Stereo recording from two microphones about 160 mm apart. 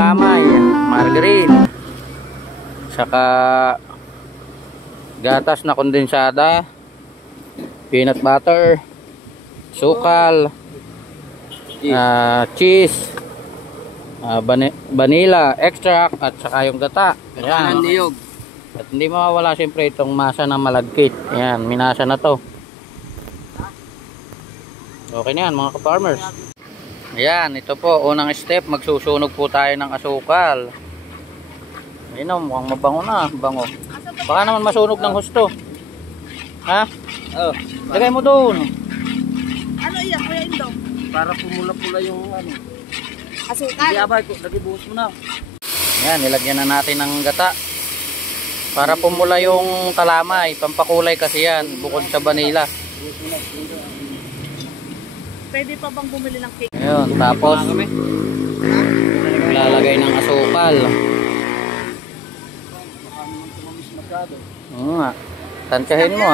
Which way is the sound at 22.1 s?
5° left (ahead or behind).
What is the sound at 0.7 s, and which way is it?
Music, centre (ahead or behind).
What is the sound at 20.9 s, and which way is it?
Speech, 25° right (ahead or behind).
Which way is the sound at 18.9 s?
35° left (ahead or behind).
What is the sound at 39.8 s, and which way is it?
Vehicle, 40° left (ahead or behind).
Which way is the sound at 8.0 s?
25° left (ahead or behind).